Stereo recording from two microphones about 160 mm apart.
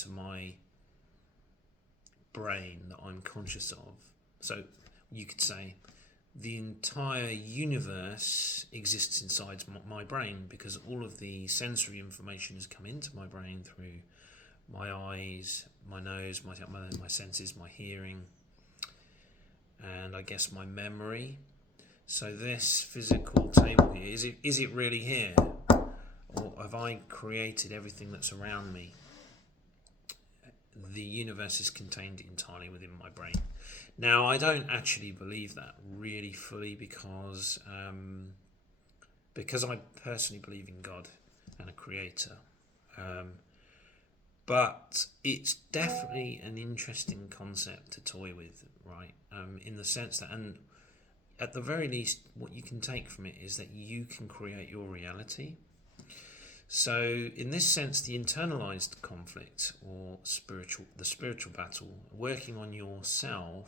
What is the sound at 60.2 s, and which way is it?
Speech, 50° left (ahead or behind).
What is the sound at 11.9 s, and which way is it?
Speech, 15° right (ahead or behind).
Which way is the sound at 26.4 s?
15° right (ahead or behind).